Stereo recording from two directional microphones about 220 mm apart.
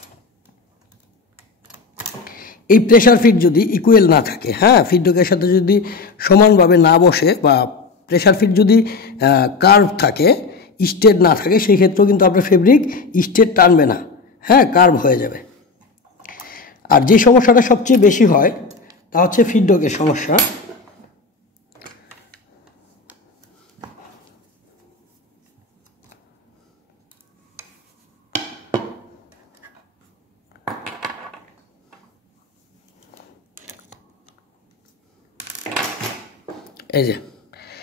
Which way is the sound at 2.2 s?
40° left (ahead or behind).